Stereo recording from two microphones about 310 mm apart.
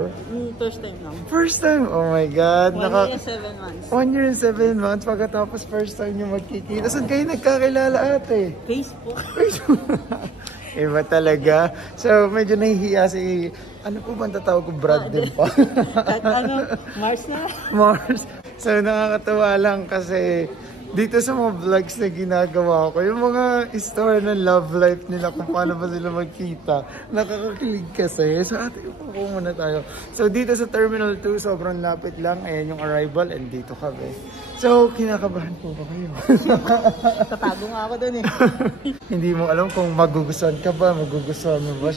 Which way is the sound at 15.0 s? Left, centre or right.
Centre.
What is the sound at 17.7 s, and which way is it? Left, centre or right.
A man's voice, centre.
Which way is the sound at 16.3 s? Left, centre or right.
Left.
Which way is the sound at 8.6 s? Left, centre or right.
Left.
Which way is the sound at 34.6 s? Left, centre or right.
Centre.